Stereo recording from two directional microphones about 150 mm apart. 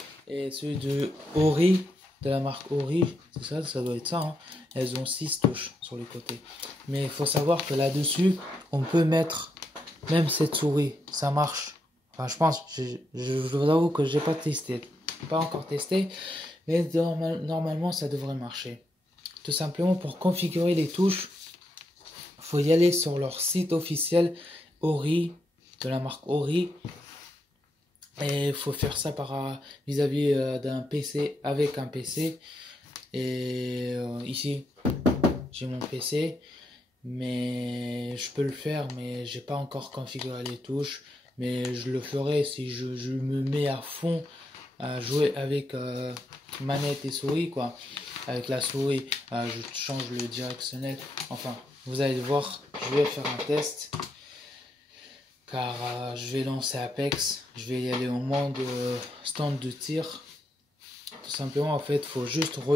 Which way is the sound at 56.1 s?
30° right (ahead or behind).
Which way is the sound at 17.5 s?
25° right (ahead or behind).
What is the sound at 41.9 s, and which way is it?
Cutlery, 35° right (ahead or behind).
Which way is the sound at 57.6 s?
5° right (ahead or behind).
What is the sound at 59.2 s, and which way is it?
Speech, 35° right (ahead or behind).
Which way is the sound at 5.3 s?
35° right (ahead or behind).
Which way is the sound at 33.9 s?
30° right (ahead or behind).